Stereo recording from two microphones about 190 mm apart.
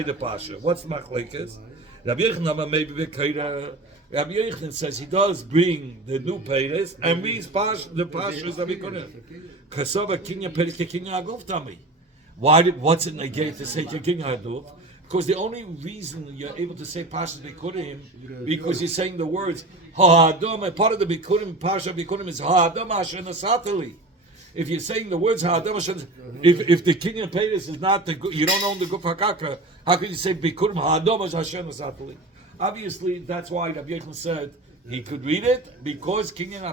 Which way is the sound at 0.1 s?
30° right (ahead or behind).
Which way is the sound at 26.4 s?
25° right (ahead or behind).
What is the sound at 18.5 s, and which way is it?
Speech, 35° right (ahead or behind).